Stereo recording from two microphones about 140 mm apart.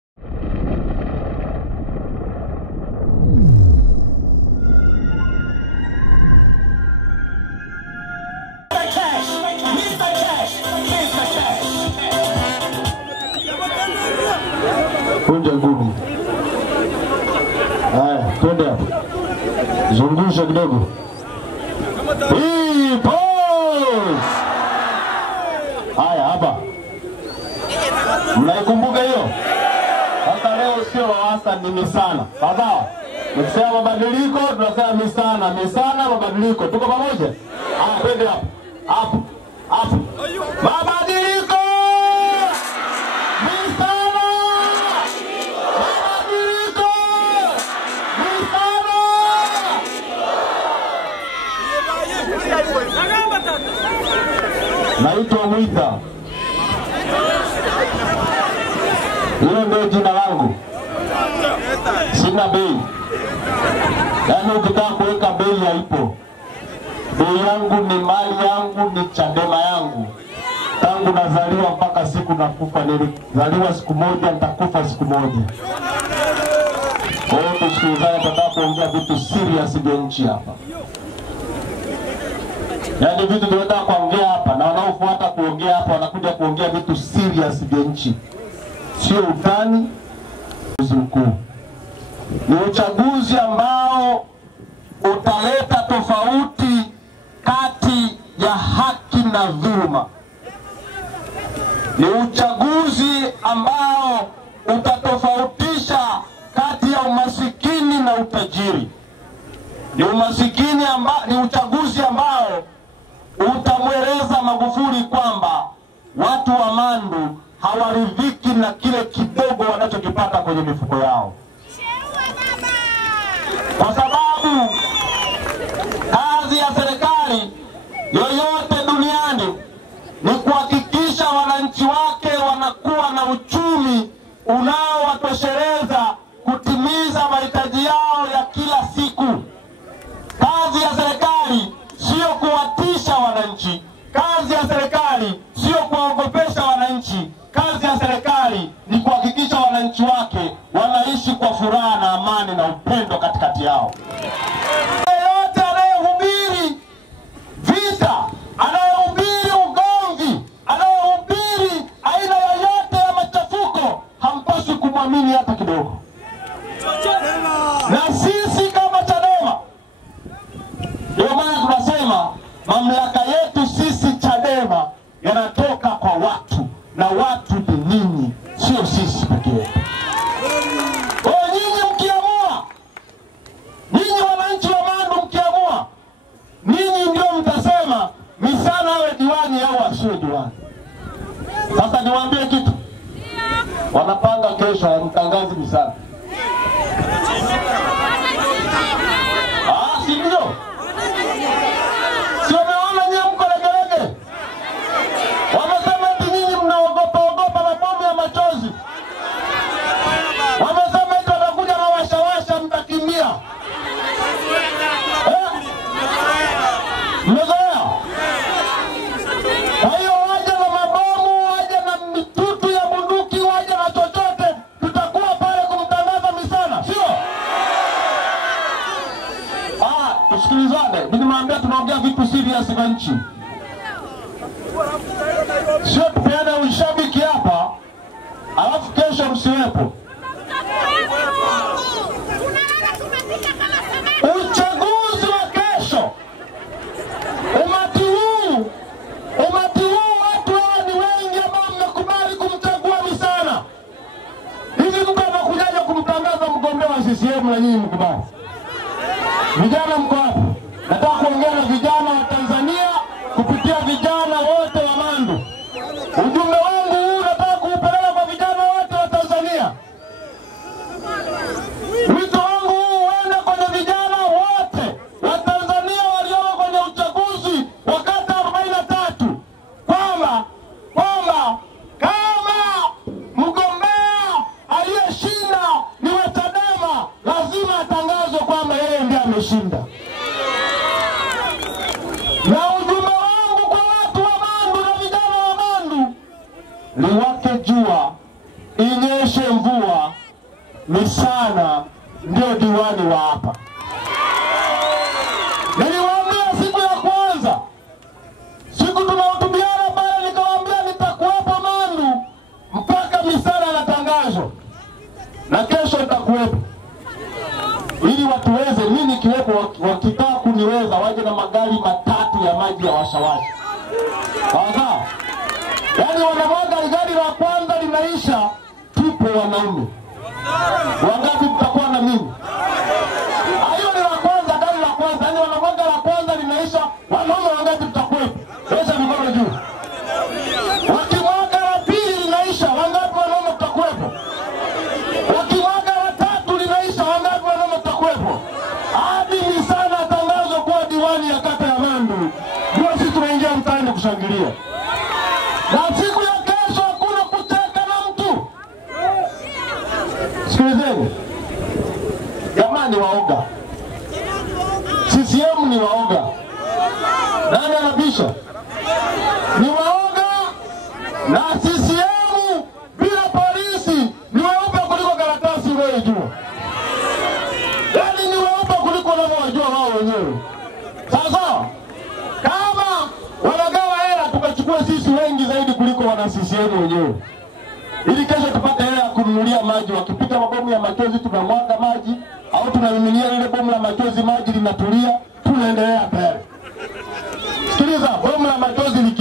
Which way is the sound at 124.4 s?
30° right (ahead or behind).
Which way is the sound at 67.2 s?
30° right (ahead or behind).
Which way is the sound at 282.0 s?
10° right (ahead or behind).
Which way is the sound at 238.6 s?
25° right (ahead or behind).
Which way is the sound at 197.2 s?
5° left (ahead or behind).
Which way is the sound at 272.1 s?
30° right (ahead or behind).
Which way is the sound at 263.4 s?
35° right (ahead or behind).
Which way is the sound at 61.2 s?
5° left (ahead or behind).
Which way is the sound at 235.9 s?
25° right (ahead or behind).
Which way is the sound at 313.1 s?
25° right (ahead or behind).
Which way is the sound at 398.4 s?
30° right (ahead or behind).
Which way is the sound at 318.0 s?
30° right (ahead or behind).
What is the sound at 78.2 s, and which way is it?
Speech, 50° right (ahead or behind).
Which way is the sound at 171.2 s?
25° right (ahead or behind).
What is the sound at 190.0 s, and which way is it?
A man's voice, 30° right (ahead or behind).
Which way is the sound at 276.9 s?
25° right (ahead or behind).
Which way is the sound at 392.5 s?
35° right (ahead or behind).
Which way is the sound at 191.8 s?
25° right (ahead or behind).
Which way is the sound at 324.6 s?
30° right (ahead or behind).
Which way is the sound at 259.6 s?
35° right (ahead or behind).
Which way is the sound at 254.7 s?
30° right (ahead or behind).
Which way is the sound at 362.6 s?
30° right (ahead or behind).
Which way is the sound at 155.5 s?
20° right (ahead or behind).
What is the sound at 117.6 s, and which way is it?
A man's voice, 20° right (ahead or behind).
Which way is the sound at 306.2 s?
30° right (ahead or behind).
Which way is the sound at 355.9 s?
30° right (ahead or behind).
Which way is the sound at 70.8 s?
30° right (ahead or behind).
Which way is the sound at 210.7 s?
25° right (ahead or behind).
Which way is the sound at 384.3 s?
30° right (ahead or behind).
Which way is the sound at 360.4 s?
30° right (ahead or behind).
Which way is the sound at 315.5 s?
30° right (ahead or behind).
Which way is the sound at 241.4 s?
30° left (ahead or behind).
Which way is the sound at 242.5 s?
30° right (ahead or behind).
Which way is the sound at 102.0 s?
20° right (ahead or behind).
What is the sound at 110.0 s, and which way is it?
A man's voice, 20° right (ahead or behind).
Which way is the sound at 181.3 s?
25° right (ahead or behind).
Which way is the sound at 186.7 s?
25° right (ahead or behind).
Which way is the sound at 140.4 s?
20° right (ahead or behind).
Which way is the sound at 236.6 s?
25° right (ahead or behind).